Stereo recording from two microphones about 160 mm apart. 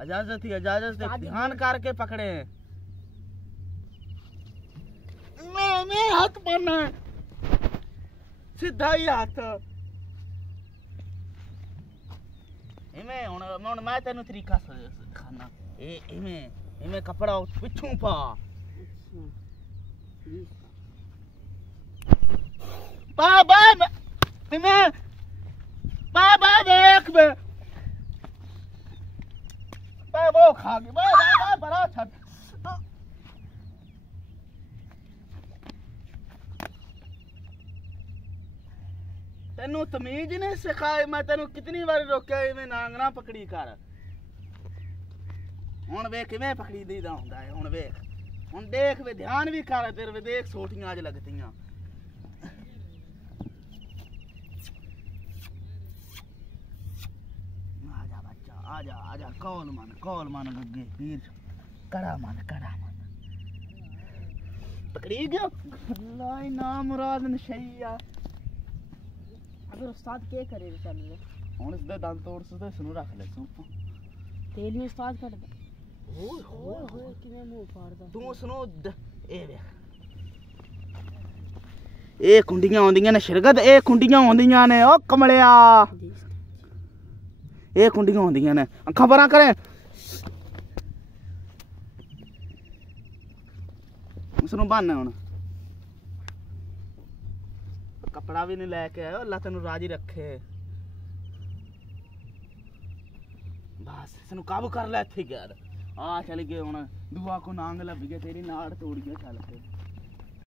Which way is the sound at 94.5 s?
5° left (ahead or behind).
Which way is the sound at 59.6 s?
10° right (ahead or behind).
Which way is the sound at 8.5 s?
10° left (ahead or behind).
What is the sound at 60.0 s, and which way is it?
A man's voice, 5° left (ahead or behind).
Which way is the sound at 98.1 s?
Centre (ahead or behind).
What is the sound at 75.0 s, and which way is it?
Speech, 30° left (ahead or behind).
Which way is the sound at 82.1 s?
Centre (ahead or behind).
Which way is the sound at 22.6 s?
10° left (ahead or behind).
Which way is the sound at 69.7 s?
20° left (ahead or behind).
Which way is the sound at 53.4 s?
30° left (ahead or behind).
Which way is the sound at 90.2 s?
30° left (ahead or behind).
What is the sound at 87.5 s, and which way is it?
Speech, 20° right (ahead or behind).